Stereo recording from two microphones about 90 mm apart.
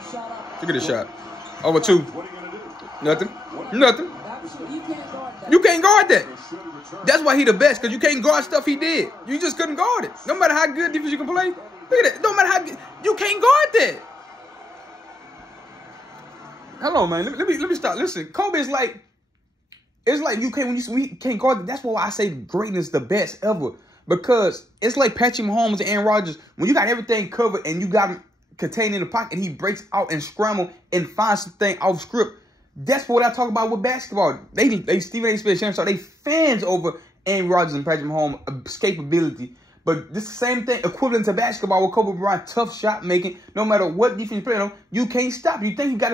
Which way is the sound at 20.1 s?
30° right (ahead or behind).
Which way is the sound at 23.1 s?
30° right (ahead or behind).